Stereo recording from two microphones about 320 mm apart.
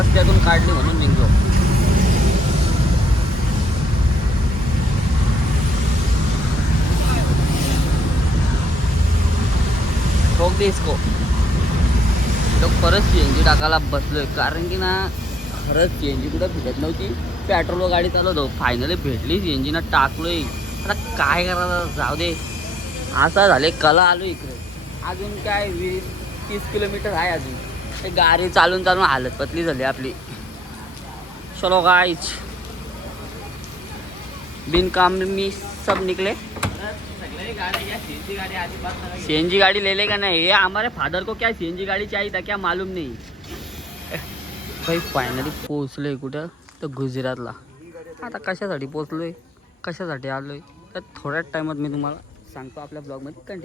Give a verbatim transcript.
रस्त्यातून काढली म्हणून निघलो. ठोक दे इसको. लोक परत सी एन जी टाकायला बसलोय कारण की ना खरंच सी एन जी कुठं भेटत नव्हती. पेट्रोल गाडी चालवतो फायनली भेटली सी एन जी ना टाकलोय. आता काय करायचं जाऊ दे. असा झाले कला आलो इकडे. अजून काय वीस तीस किलोमीटर आहे अजून. ते गाडी चालून चालून हालत पतली झाली आपली. चलो गाइस बिनकाम मी सब निकले. सी एन जी गाड़ी ले लेगा नहीं. ये हमारे फादर को क्या सी एन जी गाड़ी चाहिए था क्या मालूम नहीं. भाई फायनली पोचलोय कुठं तर गुजरातला. आता कशासाठी पोचलोय कशासाठी आलोय तर थोड्याच टायमात मी तुम्हाला सांगतो आपल्या ब्लॉगमध्ये. कंटिन्यू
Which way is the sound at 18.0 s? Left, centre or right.
Centre.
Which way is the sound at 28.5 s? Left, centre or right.
Centre.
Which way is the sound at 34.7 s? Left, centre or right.
Centre.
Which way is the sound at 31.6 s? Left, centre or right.
Centre.